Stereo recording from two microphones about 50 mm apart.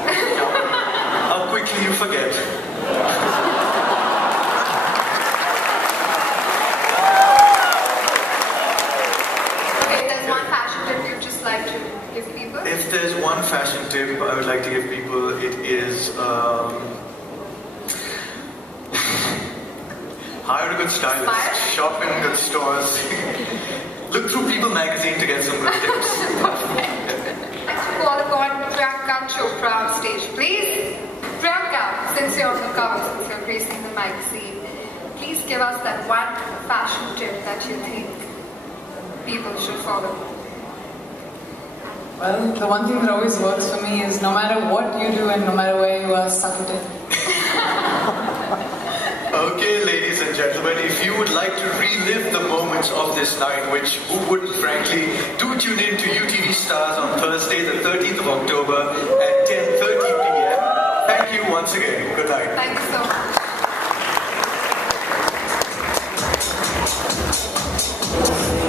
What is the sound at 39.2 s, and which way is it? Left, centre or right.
A man's voice, left.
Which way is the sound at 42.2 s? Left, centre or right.
Left.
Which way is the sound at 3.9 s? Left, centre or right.
Left.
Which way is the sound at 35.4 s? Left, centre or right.
Left.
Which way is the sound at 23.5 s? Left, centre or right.
Left.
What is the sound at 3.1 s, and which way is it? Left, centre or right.
Chatter, left.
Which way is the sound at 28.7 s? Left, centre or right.
Left.